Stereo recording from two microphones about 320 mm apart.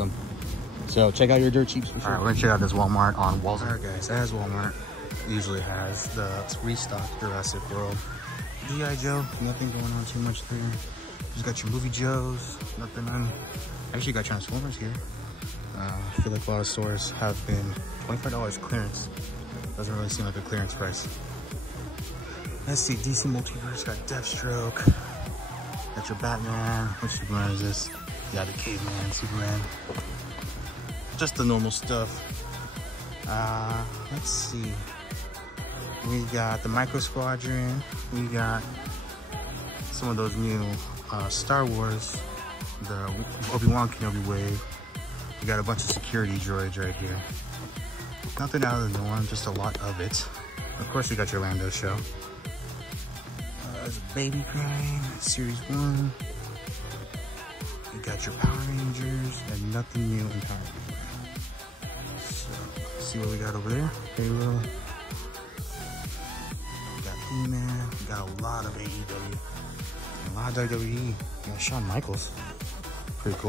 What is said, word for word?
So check out your dirt cheaps for sure. All right, we're gonna check out this Walmart on Walton. All right, guys, as Walmart usually has the restocked Jurassic World. G I Joe, nothing going on too much there. Just got your Movie Joes, nothing on. Actually got Transformers here. Uh, I feel like a lot of stores have been twenty-five dollars clearance. Doesn't really seem like a clearance price. Let's see, D C Multiverse, got Deathstroke. Got your Batman. Which Superman is this? Yeah, the Caveman Superman. Just the normal stuff. Uh, let's see. We got the Micro Squadron. We got some of those new uh, Star Wars, the Obi-Wan Kenobi wave. We got a bunch of security droids right here. Nothing out of the norm, just a lot of it. Of course, you got your Lando show. Uh, there's a Baby Crane, Series one. You got your Power Rangers, and nothing new in Power Rangers. So, let's see what we got over there. Halo. We got E-Man. We got a lot of A E W. A lot of W W E. Yeah, Shawn Michaels. Pretty cool.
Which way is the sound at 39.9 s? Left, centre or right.
Centre.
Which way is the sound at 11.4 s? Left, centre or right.
Centre.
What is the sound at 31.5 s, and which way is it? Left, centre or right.
Speech, centre.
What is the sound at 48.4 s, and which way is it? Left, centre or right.
Speech, centre.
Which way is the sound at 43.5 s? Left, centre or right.
Centre.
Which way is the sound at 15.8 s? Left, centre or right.
Centre.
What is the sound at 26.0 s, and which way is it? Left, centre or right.
Speech, centre.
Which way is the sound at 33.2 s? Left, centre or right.
Centre.